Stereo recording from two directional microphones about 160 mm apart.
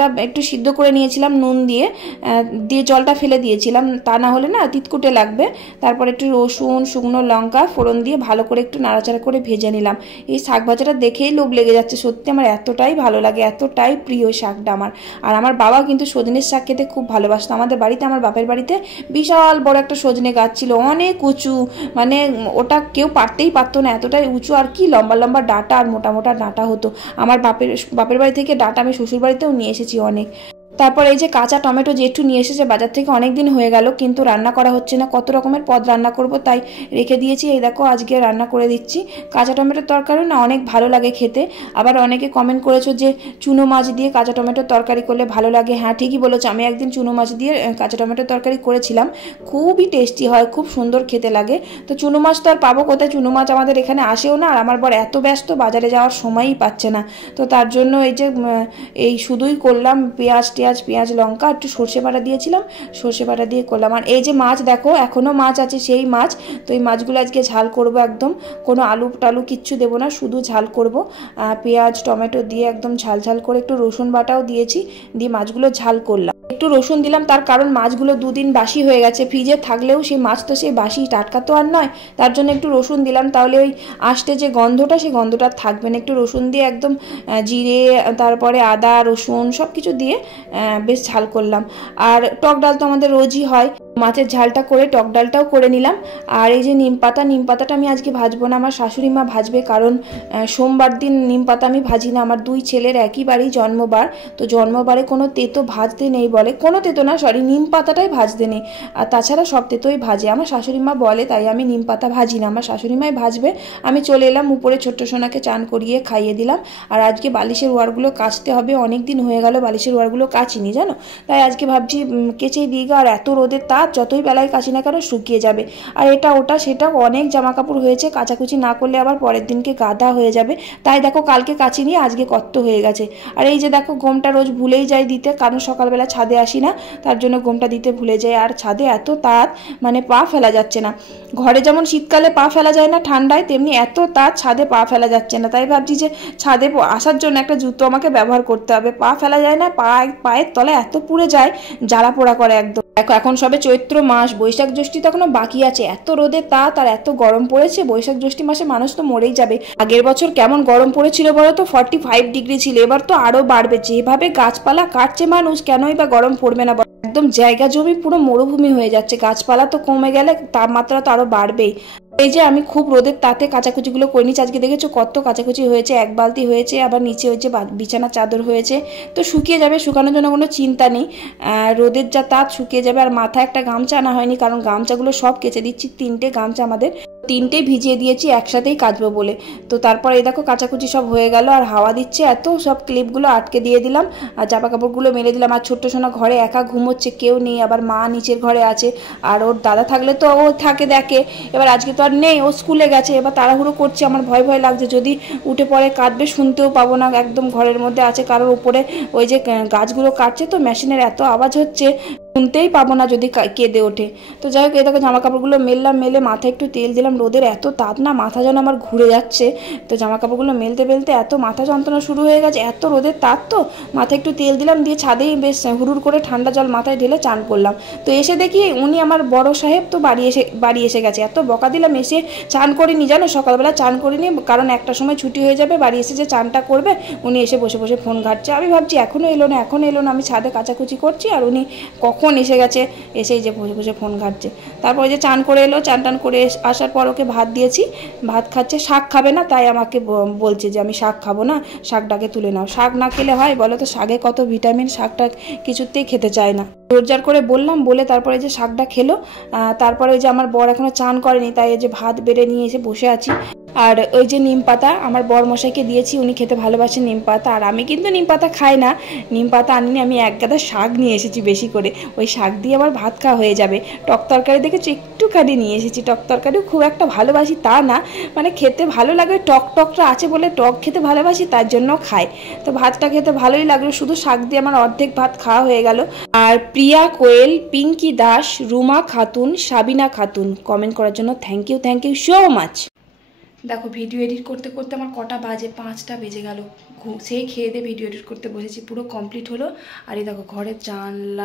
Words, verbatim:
একটু সিদ্ধ করে নিয়েছিলাম নুন দিয়ে দিয়ে জলটা ফেলে দিয়েছিলাম, তা না হলে না তিতকুটে লাগবে। তারপর একটু রসুন শুকনো লঙ্কা ফোড়ন দিয়ে ভালো করে একটু নাড়াচাড়া করে ভেজে নিলাম। এই শাক ভাজাটা দেখেই লোভ লেগে যাচ্ছে, সত্যি আমার এতটাই ভালো লাগে, এতটাই প্রিয় শাকটা আমার। আর আমার বাবা কিন্তু সজনের শাক খেতে খুব ভালোবাসতো। আমাদের বাড়িতে আমার বাপের বাড়িতে বিশাল বড় একটা সজনে গাছ ছিল, অনেক উঁচু, মানে ওটা কেউ পারতেই পারতো না, এতটাই উঁচু আর কি লম্বা লম্বা ডাঁটা আর মোটা মোটা ডাঁটা হতো। আমার বাপের বাপের বাড়ি থেকে ডাঁটা আমি শ্বশুর বাড়িতেও নিয়ে এসেছি অনেক। তারপর এই যে কাঁচা টমেটো জেঠু নিয়ে এসেছে বাজার থেকে, অনেক দিন হয়ে গেল কিন্তু রান্না করা হচ্ছে না, কত রকমের পদ রান্না করব তাই রেখে দিয়েছি। এই দেখো আজকে রান্না করে দিচ্ছি। কাঁচা টমেটোর তরকারি না অনেক ভালো লাগে খেতে। আবার অনেকে কমেন্ট করেছো যে চুনো মাছ দিয়ে কাঁচা টমেটোর তরকারি করলে ভালো লাগে। হ্যাঁ ঠিকই বলেছো, আমি একদিন চুনো মাছ দিয়ে কাঁচা টমেটোর তরকারি করেছিলাম, খুবই টেস্টি হয়, খুব সুন্দর খেতে লাগে। তো চুনো মাছ তো আর পাবো কোথায়, চুনো মাছ আমাদের এখানে আসেও না, আর আমার বর এত ব্যস্ত বাজারে যাওয়ার সময়ই পাচ্ছে না। তো তার জন্য এই যে এই শুধুই করলাম পেঁয়াজ টেঁয়াজ পেঁয়াজ লঙ্কা একটু সর্ষে বাটা দিয়েছিলাম, সর্ষে বাটা দিয়ে করলাম। আর এই যে মাছ দেখো এখনও মাছ আছে সেই মাছ, তো এই মাছগুলো আজকে ঝাল করব, একদম কোনো আলু টালু কিচ্ছু দেবো না, শুধু ঝাল করব। পেঁয়াজ টমেটো দিয়ে একদম ঝাল ঝাল করে একটু রসুন বাটাও দিয়েছি, দিয়ে মাছগুলো ঝাল করলাম। একটু রসুন দিলাম তার কারণ মাছগুলো দুদিন বাসি হয়ে গেছে, ফ্রিজে থাকলেও সেই মাছ তো সেই বাসি, টাটকা তো আর নয়, তার জন্য একটু রসুন দিলাম, তাহলে ওই আস্তে যে গন্ধটা সেই গন্ধটা থাকবে না। একটু রসুন দিয়ে একদম জিরে তারপরে আদা রসুন সব কিছু দিয়ে বেশ ঝাল করলাম। আর টক ডাল তো আমাদের রোজই হয়, মাছের ঝালটা করে টক ডালটাও করে নিলাম। আর এই যে নিম পাতা, নিম পাতাটা আমি আজকে ভাজবো না, আমার শাশুড়ি মা ভাজবে, কারণ সোমবার দিন নিম পাতা আমি ভাজি না। আমার দুই ছেলের একই বাড়ি জন্মবার, তো জন্মবারে কোনো তেতো ভাজতে নেই বলে, কোনো তেতো না সরি নিম পাতাটাই ভাজতে নেই, আর তাছাড়া সব তেতোই ভাজে আমার শাশুড়ি মা বলে, তাই আমি নিম পাতা ভাজি না, আমার শাশুড়ি মাই ভাজবে। আমি চলে এলাম উপরে, ছোট্ট সোনাকে চান করিয়ে খাইয়ে দিলাম। আর আজকে বালিশের ওয়ারগুলো কাচতে হবে, অনেক দিন হয়ে গেল বালিশের ওয়ারগুলো কাচিনি জানো, তাই আজকে ভাবছি কেচেই দিই গা। আর এত রোদের তাপ, যতই বেলায় কাচি না কেন শুকিয়ে যাবে। আর এটা ওটা সেটা অনেক জামা কাপড় হয়েছে, কাচাকুচি না করলে আবার পরের দিনকে গাদা হয়ে যাবে, তাই দেখো কালকে কাচিনি, আজকে কত হয়ে গেছে। আর এই যে দেখো গোমটা রোজ ভুলেই যাই দিতে, কারণ সকালবেলা ছাদে আসি না, তার জন্য গোমটা দিতে ভুলে যাই। আর ছাদে এত তাত, মানে পা ফেলা যাচ্ছে না। ঘরে যেমন শীতকালে পা ফেলা যায় না ঠান্ডায়, তেমনি এত তাত ছাদে পা ফেলা যাচ্ছে না, তাই ভাবছি যে ছাদে আসার জন্য একটা জুতো আমাকে ব্যবহার করতে হবে। পা ফেলা যায় না, পা পায়ের তলায় এত পুড়ে যায়, জ্বালা পোড়া করে একদম। দেখো এখন সবে চৈত্র মাস, বৈশাখ জ্যৈষ্ঠী তো এখনো বাকি আছে, এত রোদের তাত আর এত গরম পড়েছে, বৈশাখ জ্যৈষ্ঠী মাসে মানুষ তো মরেই যাবে। আগের বছর কেমন গরম পড়েছিল বলো তো, ফর্টি ফাইভ ডিগ্রি ছিল, এবার তো আরো বাড়বে। যেভাবে গাছপালা কাটছে মানুষ, কেনই বা গরম পড়বে না? একদম জায়গা জমি পুরো মরুভূমি হয়ে যাচ্ছে। গাছপালা তো কমে গেলে তাপমাত্রা তো আরো বাড়বেই। এই যে আমি খুব রোদের তাতে কাচাকুচিগুলো করে নিচ্ছি। আজকে দেখেছো কত কাচাকুচি হয়েছে, এক বালতি হয়েছে, আবার নিচে হয়েছে বিছানা চাদর হয়েছে। তো শুকিয়ে যাবে, শুকানোর জন্য কোনো চিন্তা নেই। রোদের যা তাপ শুকিয়ে যাবে। আর মাথায় একটা গামছা আনা হয়নি, কারণ গামছাগুলো সব কেচে দিচ্ছি। তিনটে গামছা আমাদের, তিনটে ভিজিয়ে দিয়েছি একসাথেই কাচবো বলে। তো তারপর এই দেখো কাচাকুচি সব হয়ে গেল। আর হাওয়া দিচ্ছে এত, সব ক্লিপগুলো আটকে দিয়ে দিলাম আর জামা কাপড়গুলো মেলে দিলাম। আর ছোট্ট সোনা ঘরে একা ঘুমোচ্ছে, কেউ নেই। আবার মা নিচের ঘরে আছে, আর ওর দাদা থাকলে তো ও থাকে দেখে। এবার আজকে তো আর নেই, ও স্কুলে গেছে। এবার তাড়াহুড়ো করছে, আমার ভয় ভয় লাগছে, যদি উঠে পড়ে কাঁদবে শুনতেও পাবো না। একদম ঘরের মধ্যে আছে, কারণ উপরে ওই যে গাছগুলো কাটছে তো মেশিনের এত আওয়াজ হচ্ছে, শুনতেই পাবো না যদি কেঁদে ওঠে। তো যাই হোক, এই দেখো জামা কাপড়গুলো মেললাম, মেলে মাথায় একটু তেল দিলাম। রোদের এত তাপ না, মাথা যেন আমার ঘুরে যাচ্ছে। তো জামা কাপড়গুলো মেলতে মেলতে এত মাথা যন্ত্রণা শুরু হয়ে গেছে, এত রোদের তাপ। তো মাথায় একটু তেল দিলাম, দিয়ে ছাদেই বেশ হুড়ুর করে ঠান্ডা জল মাথায় ঢেলে চান করলাম। তো এসে দেখি উনি আমার বড় সাহেব তো বাড়ি এসে বাড়ি এসে গেছে। এত বকা দিলাম, এসে চান করিনি জানো, সকালবেলা চান করিনি, কারণ একটা সময় ছুটি হয়ে যাবে। বাড়ি এসে যে চানটা করবে, উনি এসে বসে বসে ফোন ঘাটছে। আমি ভাবছি এখনও এলো না, এখনও এলো না। আমি ছাদে কাচাকুচি করছি আর উনি কখন এসে গেছে, এসেই যে বসে বসে ফোন ঘাটছে। তারপর যে চান করে এলো, চান টান করে আসার পর ওকে ভাত দিয়েছি, ভাত খাচ্ছে। শাক খাবে না, তাই আমাকে বলছে যে আমি শাক খাবো না, শাকটাকে তুলে নাও। শাক না খেলে হয় বলো তো? শাকে কত ভিটামিন, শাকটা কিছুতেই খেতে চায় না। জোরজার করে বললাম, বলে তারপরে যে শাকটা খেলো। তারপরে ওই যে আমার বর এখনো চান করেনি, তাই এই যে ভাত বেড়ে নিয়ে এসে বসে আছি। আর ওই যে নিম পাতা আমার বর মশাইকে দিয়েছি, উনি খেতে ভালোবাসেন নিম পাতা। আর আমি কিন্তু নিম পাতা খাই না, নিম পাতা আনিনি, আমি এক গাদা শাক নিয়ে এসেছি বেশি করে। ওই শাক দিয়ে আমার ভাত খাওয়া হয়ে যাবে। টক তরকারি দেখেছি একটুখানি নিয়ে এসেছি, টক তরকারিও খুব একটা ভালোবাসি তা না, মানে খেতে ভালো লাগে, টক টকটা আছে বলে টক খেতে ভালোবাসি, তার জন্য খাই। তো ভাতটা খেতে ভালোই লাগলো, শুধু শাক দিয়ে আমার অর্ধেক ভাত খাওয়া হয়ে গেল। আর প্রিয়া কোয়েল, পিঙ্কি দাস, রুমা খাতুন, সাবিনা খাতুন কমেন্ট করার জন্য thank you, thank you so much. দেখো ভিডিও এডিট করতে করতে আমার কটা বাজে, পাঁচটা বেজে গেল। সেই খেয়ে দিয়ে ভিডিও এডিট করতে বসেছি, পুরো কমপ্লিট হলো। আর এই দেখো ঘরের জানলা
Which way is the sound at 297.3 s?
5° left (ahead or behind).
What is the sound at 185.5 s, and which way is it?
Speech, 40° right (ahead or behind).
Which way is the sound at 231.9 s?
35° right (ahead or behind).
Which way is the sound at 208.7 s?
35° right (ahead or behind).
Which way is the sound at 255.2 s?
35° right (ahead or behind).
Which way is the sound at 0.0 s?
40° right (ahead or behind).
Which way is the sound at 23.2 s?
35° right (ahead or behind).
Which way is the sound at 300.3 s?
15° right (ahead or behind).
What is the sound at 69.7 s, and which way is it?
A woman's voice, 35° right (ahead or behind).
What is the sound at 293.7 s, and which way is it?
Speech, 5° left (ahead or behind).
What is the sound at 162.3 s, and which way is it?
A woman's voice, 35° right (ahead or behind).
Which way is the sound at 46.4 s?
40° right (ahead or behind).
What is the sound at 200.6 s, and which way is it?
Speech, 40° right (ahead or behind).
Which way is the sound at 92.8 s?
35° right (ahead or behind).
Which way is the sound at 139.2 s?
40° right (ahead or behind).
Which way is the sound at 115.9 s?
35° right (ahead or behind).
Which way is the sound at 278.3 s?
45° right (ahead or behind).